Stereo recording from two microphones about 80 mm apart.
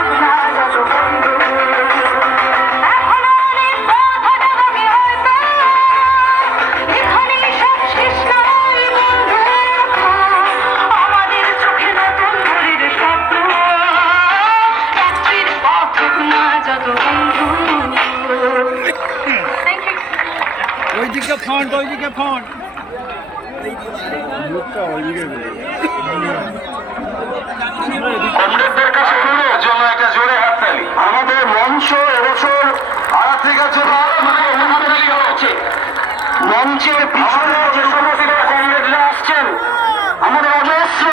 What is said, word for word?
ওইদিকে ফন্ট ওইদিকে ফন্ট আমাদের মঞ্চ এবছর আর্থিক আছে মঞ্চের পিছনে যে সমস্ত কমরেডরা আসছেন আমাদের অজস্র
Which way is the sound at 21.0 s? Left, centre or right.
Centre.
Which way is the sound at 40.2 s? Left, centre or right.
Centre.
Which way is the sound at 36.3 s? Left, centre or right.
Left.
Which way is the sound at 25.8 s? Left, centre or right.
Centre.